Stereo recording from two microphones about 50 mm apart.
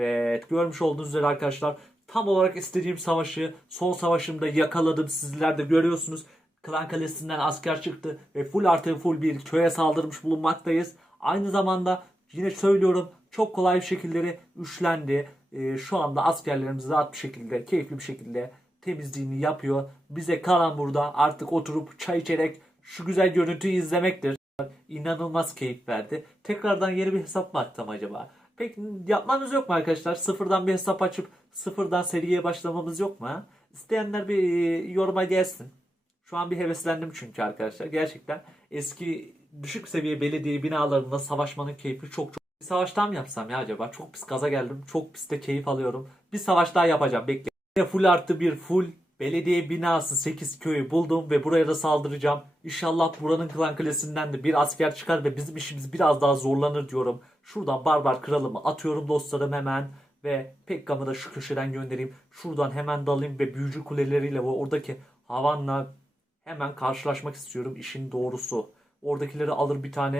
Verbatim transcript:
Evet, görmüş olduğunuz üzere arkadaşlar tam olarak istediğim savaşı son savaşımda yakaladım. Sizler de görüyorsunuz. Klan Kalesi'nden asker çıktı ve full artı full bir köye saldırmış bulunmaktayız. Aynı zamanda yine söylüyorum çok kolay bir şekilde üçlendi. Ee, şu anda askerlerimiz rahat bir şekilde, keyifli bir şekilde temizliğini yapıyor. Bize kalan burada artık oturup çay içerek şu güzel görüntüyü izlemektir. İnanılmaz keyif verdi. Tekrardan yeni bir hesap mı açsam acaba? Peki yapmanız yok mu arkadaşlar? Sıfırdan bir hesap açıp sıfırdan seriye başlamamız yok mu? Ha? İsteyenler bir yoruma gelsin. Şu an bir heveslendim çünkü arkadaşlar. Gerçekten eski düşük seviye belediye binalarında savaşmanın keyfi çok çok. Bir savaş daha mı yapsam ya acaba? Çok pis gaza geldim. Çok pis de keyif alıyorum. Bir savaş daha yapacağım. Bekleyin. Full artı bir full belediye binası sekiz köyü buldum ve buraya da saldıracağım. İnşallah buranın Klan Kalesi'nden de bir asker çıkar ve bizim işimiz biraz daha zorlanır diyorum. Şuradan barbar kralımı atıyorum dostlarım hemen. Ve Pekkam'ı da şu köşeden göndereyim. Şuradan hemen dalayım ve büyücü kuleleriyle ve oradaki havanla hemen karşılaşmak istiyorum işin doğrusu. Oradakileri alır bir tane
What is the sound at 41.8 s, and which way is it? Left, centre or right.
Speech, left.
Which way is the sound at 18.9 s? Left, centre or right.
Centre.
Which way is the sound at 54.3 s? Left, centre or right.
Centre.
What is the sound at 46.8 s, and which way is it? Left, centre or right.
Speech, centre.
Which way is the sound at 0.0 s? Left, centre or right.
Centre.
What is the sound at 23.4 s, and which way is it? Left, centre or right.
Speech, centre.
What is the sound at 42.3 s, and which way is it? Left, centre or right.
Speech, centre.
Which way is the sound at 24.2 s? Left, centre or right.
Centre.